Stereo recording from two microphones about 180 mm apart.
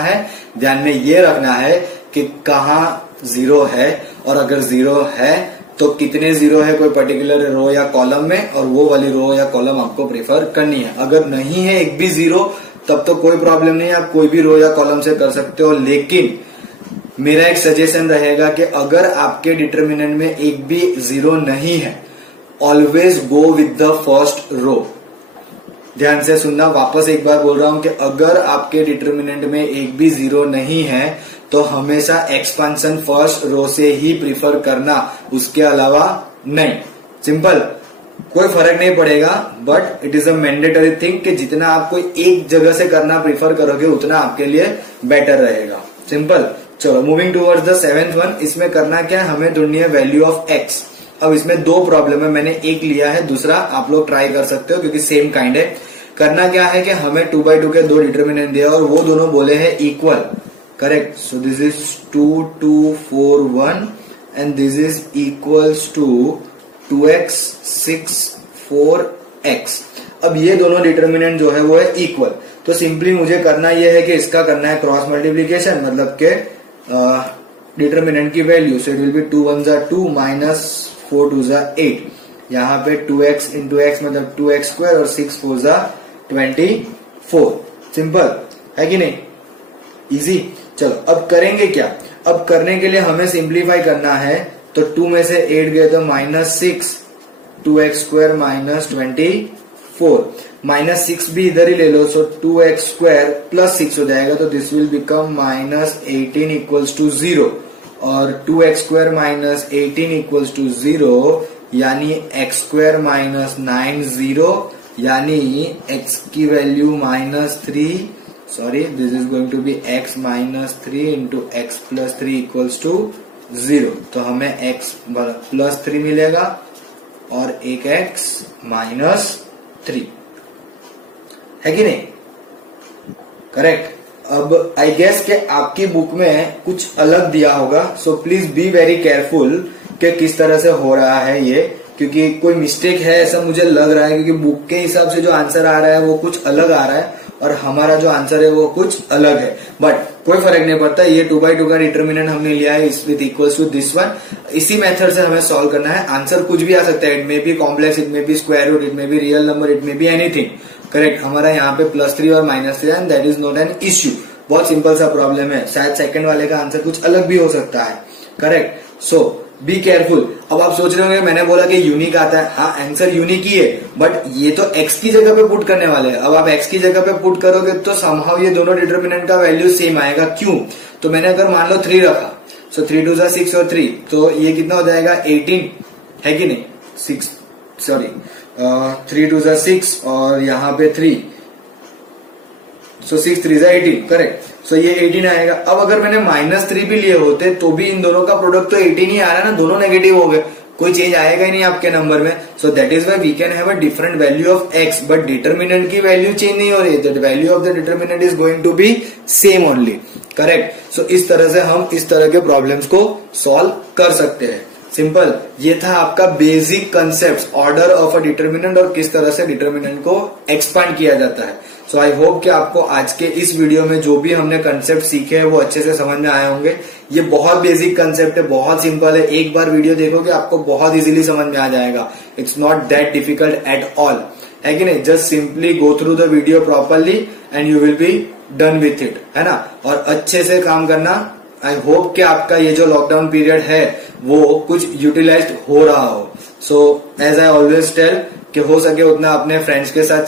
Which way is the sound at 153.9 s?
60° right (ahead or behind).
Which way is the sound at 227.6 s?
65° right (ahead or behind).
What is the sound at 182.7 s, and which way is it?
Speech, 70° right (ahead or behind).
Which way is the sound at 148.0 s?
65° right (ahead or behind).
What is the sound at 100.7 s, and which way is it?
Speech, 55° right (ahead or behind).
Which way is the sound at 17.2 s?
65° right (ahead or behind).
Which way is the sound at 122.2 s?
55° right (ahead or behind).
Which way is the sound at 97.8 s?
55° right (ahead or behind).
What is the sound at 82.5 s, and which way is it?
A man's voice, 55° right (ahead or behind).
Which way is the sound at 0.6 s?
65° right (ahead or behind).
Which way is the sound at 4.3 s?
65° right (ahead or behind).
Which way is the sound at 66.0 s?
60° right (ahead or behind).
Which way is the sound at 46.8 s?
60° right (ahead or behind).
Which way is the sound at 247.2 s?
65° right (ahead or behind).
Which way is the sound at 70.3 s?
55° right (ahead or behind).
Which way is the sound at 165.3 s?
60° right (ahead or behind).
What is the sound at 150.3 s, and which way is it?
A man's voice, 70° right (ahead or behind).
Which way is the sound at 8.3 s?
65° right (ahead or behind).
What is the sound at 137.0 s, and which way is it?
A man's voice, 60° right (ahead or behind).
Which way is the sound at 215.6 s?
65° right (ahead or behind).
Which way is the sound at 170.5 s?
65° right (ahead or behind).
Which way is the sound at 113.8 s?
55° right (ahead or behind).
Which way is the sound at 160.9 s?
65° right (ahead or behind).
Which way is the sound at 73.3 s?
55° right (ahead or behind).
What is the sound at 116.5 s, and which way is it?
Speech, 60° right (ahead or behind).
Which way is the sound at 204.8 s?
65° right (ahead or behind).